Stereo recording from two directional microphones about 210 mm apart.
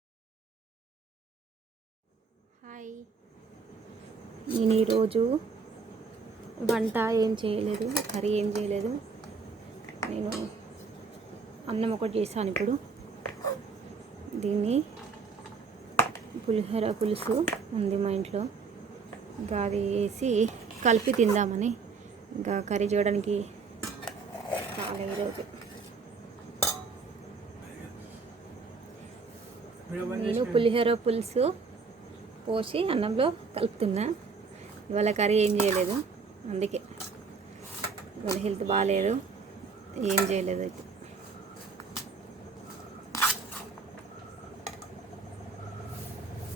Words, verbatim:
Hi, నేను ఈరోజు వంట ఏం చేయలేదు, కర్రీ ఏం చేయలేదు. నేను అన్నం ఒకటి చేశాను. ఇప్పుడు దీన్ని పులిహోర పులుసు ఉంది మా ఇంట్లో, ఇంకా అది వేసి కలిపి తిందామని. ఇంకా కర్రీ చేయడానికి చాలా ఈరోజు నేను పులిహోర పులుసు పోసి అన్నంలో కలుపుతున్నా. ఇవాళ కర్రీ ఏం చేయలేదు, అందుకే ఇవాళ హెల్త్ బాగాలేదు, ఏం చేయలేదు. అయితే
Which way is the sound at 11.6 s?
30° right (ahead or behind).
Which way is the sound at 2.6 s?
35° right (ahead or behind).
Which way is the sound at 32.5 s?
25° right (ahead or behind).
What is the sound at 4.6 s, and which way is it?
Speech, 30° right (ahead or behind).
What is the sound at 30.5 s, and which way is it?
A woman's voice, 25° right (ahead or behind).